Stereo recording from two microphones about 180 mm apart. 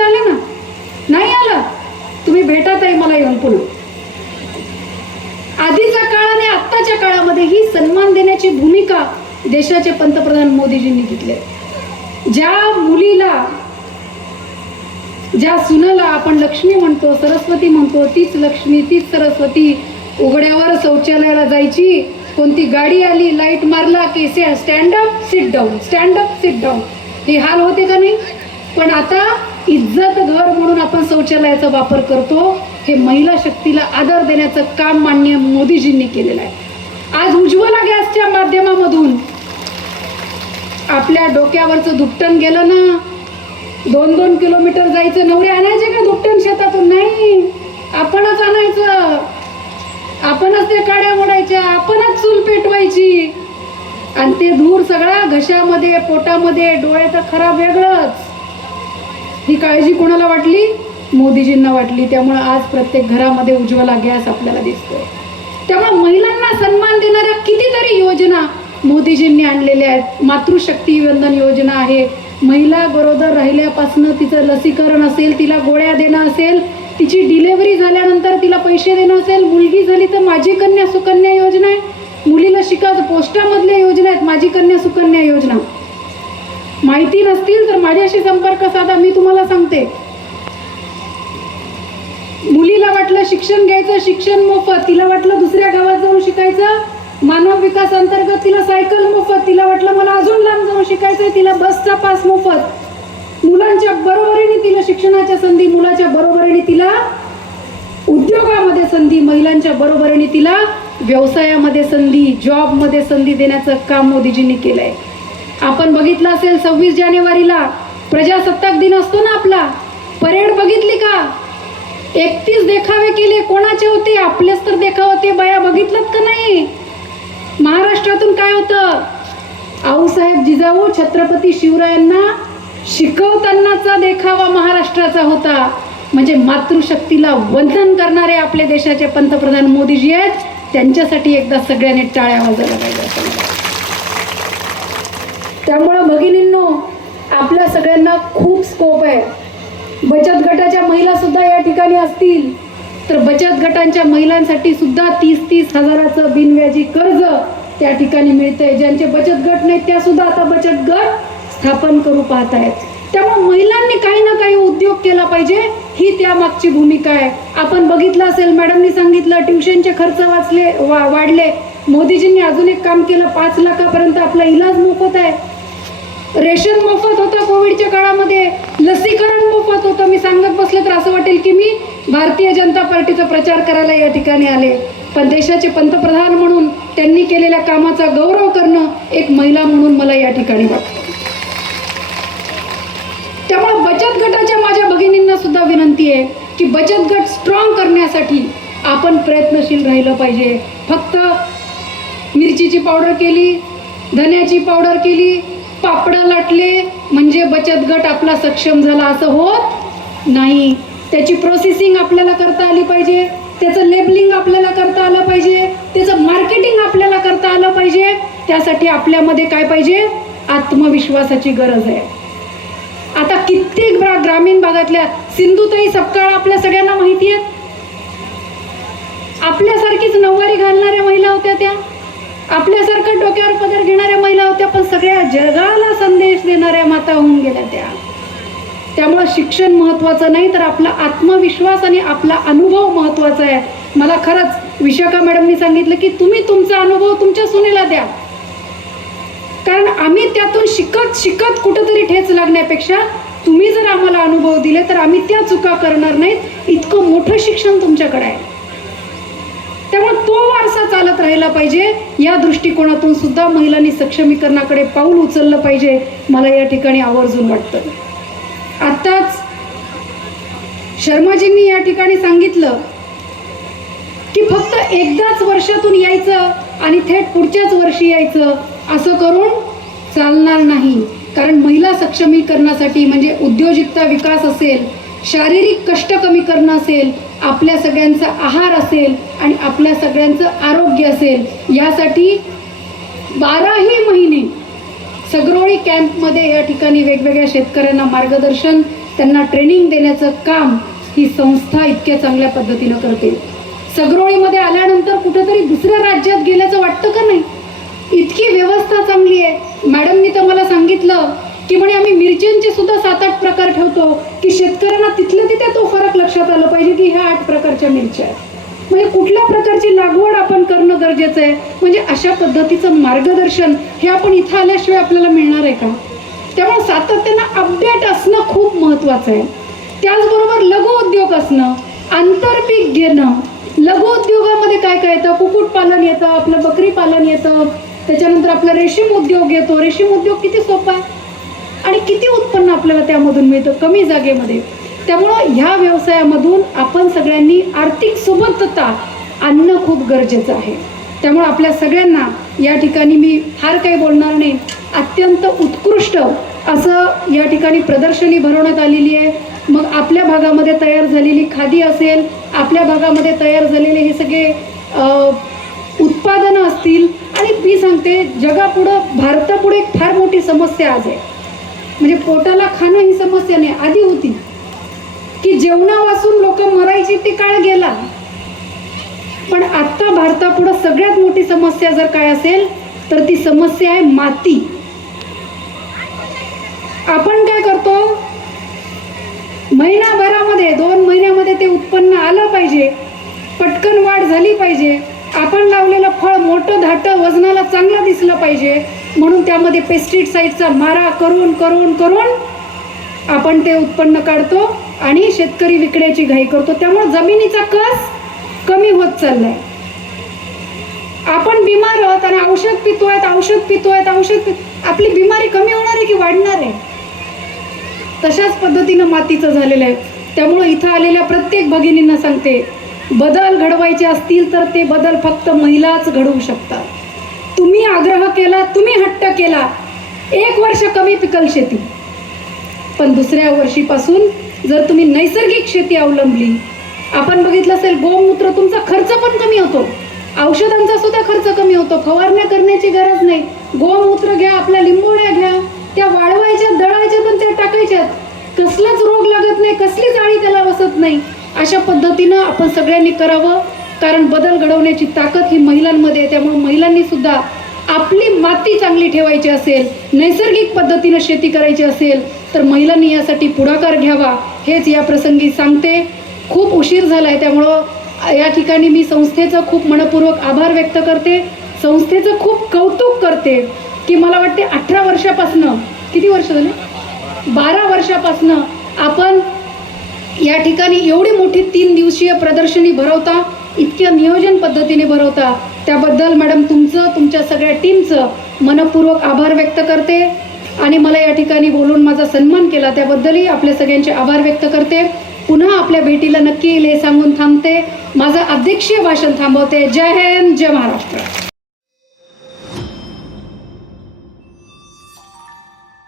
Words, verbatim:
आलं ना, नाही आलं तुम्ही भेटा ताई मला येऊन पुन्हा. आधीचा काळ आणि आत्ताच्या काळामध्ये ही सन्मान देण्याची भूमिका देशाचे पंतप्रधान मोदीजींनी घेतली. ज्या मुलीला, ज्या सुनेला आपण लक्ष्मी म्हणतो, सरस्वती म्हणतो, तीच लक्ष्मी तीच सरस्वती उघड्यावर शौचालयाला जायची. कोणती गाडी आली, लाईट मारला की stand up sit down, stand up sit down, हे हाल होते का नाही? पण आता इज्जत घर म्हणून आपण शौचालयाचा वापर करतो. हे महिला शक्तीला आदर देण्याचं काम माननीय मोदीजींनी केलेलं आहे. आज उज्ज्वला गॅसच्या माध्यमामधून आपल्या डोक्यावरचं दुपटण गेलं ना, दोन दोन किलोमीटर जायचं. नवरे आणायचे का दुपटण शेतातून? नाही, आपणच आणायचं, आपणच ते काड्या मोडायच्या, आपणच चूल पेटवायची. आणि ते धूर सगळा घशामध्ये, पोटामध्ये, डोळे तर खराब वेगळंच. ही काळजी कोणाला वाटली? मोदीजींना वाटली. त्यामुळे आज प्रत्येक घरामध्ये उज्ज्वला गॅस आपल्याला दिसतोय. त्यामुळे महिलांना सन्मान देणाऱ्या कितीतरी योजना मोदीजींनी आणलेल्या आहेत. मातृशक्ती वंदन योजना आहे. महिला गरोदर राहिल्यापासून तिचं लसीकरण असेल, तिला गोळ्या देणं असेल, तिची डिलेव्हरी झाल्यानंतर तिला पैसे देणं असेल. मुलगी झाली तर माझी कन्या सुकन्या योजना आहे. मुलीला शिकायचं पोस्टामधल्या योजना आहेत. माझी कन्या सुकन्या योजना माहिती नसतील तर माझ्याशी संपर्क साधा, मी तुम्हाला सांगते. मुलीला वाटलं शिक्षण घ्यायचं, शिक्षण मोफत. तिला वाटलं दुसऱ्या गावात जाऊन शिकायचं, मानव विकास अंतर्गत तिला सायकल मोफत. तिला वाटलं मला अजून लांब जाऊन शिकायचंय, तिला बसचा पास मोफत. मुलांच्या बरोबरीने तिला शिक्षणाच्या संधी, मुलाच्या बरोबरीने तिला उद्योगामध्ये संधी, महिलांच्या बरोबरीने तिला व्यवसायामध्ये संधी, जॉबमध्ये संधी देण्याचं काम मोदीजींनी केलंय. आपण बघितलं असेल सव्वीस जानेवारीला प्रजासत्ताक दिन असतो ना आपला, परेड बघितली का? एकतीस देखावे केले. कोणाचे होते? आपलेच तर देखावे होते. बाया बघितलं का नाही? महाराष्ट्रातून काय होतं? आऊसाहेब जिजाऊ छत्रपती शिवरायांना शिकवतानाचा देखावा महाराष्ट्राचा होता. म्हणजे मातृशक्तीला वंदन करणारे आपले देशाचे पंतप्रधान मोदीजी आहेत. त्यांच्यासाठी एकदा सगळ्यांनी टाळ्या वाजवल्या पाहिजे. त्यामुळं भगिनींनो, आपल्या सगळ्यांना खूप स्कोप आहे. बचत गटाच्या महिला सुद्धा या ठिकाणी असतील तर बचत गटांच्या महिलांसाठी सुद्धा तीस तीस हजाराचं बिनव्याजी कर्ज त्या ठिकाणी मिळतंय. ज्यांचे बचत गट नाहीत त्या सुद्धा आता बचत गट स्थापन करू पाहत आहेत. त्यामुळे महिलांनी काही ना काही उद्योग केला पाहिजे, ही त्यामागची भूमिका आहे. आपण बघितलं असेल, मॅडमनी सांगितलं ट्युशनचे खर्च वाचले वा वाढले. मोदीजींनी अजून एक काम केलं, पाच लाखापर्यंत आपला इलाज मोफत आहे. रेशन मोफत होतं कोविडच्या काळामध्ये, लसीकरण मोफत होतं. मी सांगत बसले तर असं वाटेल की मी भारतीय जनता पार्टीचा प्रचार करायला या ठिकाणी आले. पण देशाचे पंतप्रधान म्हणून त्यांनी केलेल्या कामाचा गौरव करणं एक महिला म्हणून मला या ठिकाणी वाटतं. त्यामुळे बचत गटाच्या माझ्या भगिनींना सुद्धा विनंती आहे की बचत गट स्ट्रॉंग करण्यासाठी आपण प्रयत्नशील राहिलं पाहिजे. फक्त मिरचीची पावडर केली, धन्याची पावडर केली, पापडं लाटले म्हणजे बचत गट आपला सक्षम झाला असं होत नाही. त्याची प्रोसेसिंग आपल्याला करता आली पाहिजे, त्याचं लेबलिंग आपल्याला करता आलं पाहिजे, त्याचं मार्केटिंग आपल्याला करता आलं पाहिजे. त्यासाठी आपल्यामध्ये काय पाहिजे? आत्मविश्वासाची गरज आहे. आता कित्येक ग्रामीण भागातल्या सिंधुताई सपकाळ आपल्या सगळ्यांना माहिती आहेत. आपल्यासारखीच नऊवारी घालणाऱ्या महिला होत्या त्या, आपल्यासारखं डोक्यावर पदर घेणाऱ्या महिला होत्या, पण सगळ्या जगाला संदेश देणाऱ्या माता होऊन गेल्या त्या. त्यामुळे शिक्षण महत्त्वाचं नाही तर आपला आत्मविश्वास आणि आपला अनुभव महत्त्वाचा आहे. मला खरंच विशाखा मॅडमनी सांगितलं की तुम्ही तुमचा अनुभव तुमच्या सुनेला द्या, कारण आम्ही त्यातून शिकत शिकत कुठंतरी ठेच लागण्यापेक्षा तुम्ही जर आम्हाला अनुभव दिले तर आम्ही त्या चुका करणार नाहीत. इतकं मोठं शिक्षण तुमच्याकडे आहे. त्यामुळे तो वारसा चालत राहिला पाहिजे. या दृष्टिकोनातून सुद्धा महिलांनी सक्षमीकरणाकडे पाऊल उचललं पाहिजे, मला या ठिकाणी आवर्जून वाटतं. आत्ताच शर्माजींनी या ठिकाणी सांगितलं की फक्त एकदाच वर्षातून यायचं आणि थेट पुढच्याच वर्षी यायचं असं करून चालणार नाही. कारण महिला सक्षमीकरणासाठी म्हणजे उद्योजकता विकास असेल, शारीरिक कष्ट कमी करणं असेल, आपल्या सगळ्यांचा आहार असेल आणि आपल्या सगळ्यांचं आरोग्य असेल, यासाठी बाराही महिने सगरोळी कॅम्पमध्ये या ठिकाणी वेगवेगळ्या शेतकऱ्यांना मार्गदर्शन, त्यांना ट्रेनिंग देण्याचं काम ही संस्था इतक्या चांगल्या पद्धतीनं करते. सगरोळीमध्ये आल्यानंतर कुठेतरी दुसऱ्या राज्यात गेल्याचं वाटतं का नाही? इतकी व्यवस्था चांगली आहे. मॅडमनी तर मला सांगितलं की म्हणे आम्ही मिरच्यांचे सुद्धा सात आठ प्रकार ठेवतो की शेतकऱ्यांना तिथल्या तिथे तो फरक लक्षात आला पाहिजे की ह्या आठ प्रकारच्या मिरच्या आहेत, म्हणजे कुठल्या प्रकारची लागवड आपण करणं गरजेचं आहे. म्हणजे अशा पद्धतीचं मार्गदर्शन हे आपण इथं आल्याशिवाय आपल्याला मिळणार आहे का? त्यामुळे सातत्यानं अपडेट असणं खूप महत्त्वाचं आहे. त्याचबरोबर लघु उद्योग असणं, आंतरपीक घेणं. लघु उद्योगामध्ये काय काय येतं? कुक्कुटपालन येतं, आपलं बकरी पालन येतं, त्याच्यानंतर आपला रेशीम उद्योग येतो. रेशीम उद्योग किती सोपा आहे आणि किती उत्पन्न आपल्याला त्यामधून मिळतं कमी जागेमध्ये. त्यामुळं ह्या व्यवसायामधून आपण सगळ्यांनी आर्थिक सुबत्तता आणणं खूप गरजेचं आहे. त्यामुळं आपल्या सगळ्यांना या ठिकाणी मी फार काही बोलणार नाही. अत्यंत उत्कृष्ट असं या ठिकाणी प्रदर्शनी भरवण्यात आलेली आहे. मग आपल्या भागामध्ये तयार झालेली खादी असेल, आपल्या भागामध्ये तयार झालेले हे सगळे उत्पादनं असतील. आणि मी सांगते जगापुढं भारतापुढे एक फार मोठी समस्या आज आहे. म्हणजे पोटाला खाणं ही समस्या नाही, आधी होती की जेवणापासून लोक मरायची ते काळ गेला. पण आत्ता भारतापुढं सगळ्यात मोठी समस्या जर काय असेल तर ती समस्या आहे माती. आपण काय करतो, महिनाभरामध्ये दोन महिन्यामध्ये ते उत्पन्न आलं पाहिजे, पटकन वाढ झाली पाहिजे, आपण लावलेलं फळ मोठं धाटं वजनाला चांगलं दिसलं पाहिजे म्हणून त्यामध्ये पेस्टिसाइडचा मारा करून करून करून आपण ते उत्पन्न काढतो आणि शेतकरी विकण्याची घाई करतो. त्यामुळे जमिनीचा कस कमी होत चाललाय. आपण बिमार आहोत आणि औषध पितोय औषध पितोय औषध आपली बिमारी कमी होणार आहे की वाढणार आहे? तशाच पद्धतीनं मातीचं झालेलं आहे. त्यामुळं इथं आलेल्या प्रत्येक भगिनींना सांगते, बदल घडवायचे असतील तर ते बदल फक्त महिलाच घडवू शकतात. तुम्ही आग्रह केला, तुम्ही हट्ट केला, एक वर्ष कमी पिकल शेती, पण दुसऱ्या वर्षीपासून जर तुम्ही नैसर्गिक शेती अवलंबली, आपण बघितलं असेल गोमूत्र तुमचा खर्च पण कमी होतो, औषधांचा सुद्धा खर्च कमी होतो, फवारण्या करण्याची गरज नाही. गोमूत्र घ्या, आपल्या लिंबोण्या घ्या, त्या वाळवायच्या, दळायच्या पण त्या टाकायच्यात, कसलाच रोग लागत नाही, कसलीच आळी त्याला बसत नाही. अशा पद्धतीनं आपण सगळ्यांनी करावं, कारण बदल घडवण्याची ताकद ही महिलांमध्ये आहे. त्यामुळे महिलांनी सुद्धा आपली माती चांगली ठेवायची असेल, नैसर्गिक पद्धतीनं शेती करायची असेल तर महिलांनी यासाठी पुढाकार घ्यावा, हेच या प्रसंगी सांगते. खूप उशीर झाला आहे, त्यामुळं या ठिकाणी मी संस्थेचं खूप मनपूर्वक आभार व्यक्त करते, संस्थेचं खूप कौतुक करते की मला वाटते अठरा वर्षापासनं, किती वर्ष झाले, बारा वर्षापासनं आपण या ठिकाणी एवढी मोठी तीन दिवसीय प्रदर्शनी भरवता, इतक्या नियोजन पद्धतीने भरवता. त्याबद्दल मॅडम तुमचं, तुमच्या सगळ्या टीमचं मनपूर्वक आभार व्यक्त करते. आणि मला या ठिकाणी बोलून माझा सन्मान केला त्याबद्दलही आपल्या सगळ्यांचे आभार व्यक्त करते. पुन्हा आपल्या भेटीला नक्की येईल हे सांगून थांबते. माझं अध्यक्षीय भाषण थांबवते. जय हिंद, जय महाराष्ट्र.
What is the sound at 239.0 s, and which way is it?
A woman's voice, 45° left (ahead or behind).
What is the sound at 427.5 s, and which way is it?
A woman's voice, 35° left (ahead or behind).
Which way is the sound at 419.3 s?
35° left (ahead or behind).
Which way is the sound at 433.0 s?
35° left (ahead or behind).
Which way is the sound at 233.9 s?
40° left (ahead or behind).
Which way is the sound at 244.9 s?
45° left (ahead or behind).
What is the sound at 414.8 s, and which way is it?
A woman's voice, 35° left (ahead or behind).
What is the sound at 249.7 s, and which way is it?
A woman's voice, 40° left (ahead or behind).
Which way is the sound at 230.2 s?
40° left (ahead or behind).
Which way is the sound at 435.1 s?
40° left (ahead or behind).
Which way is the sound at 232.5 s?
45° left (ahead or behind).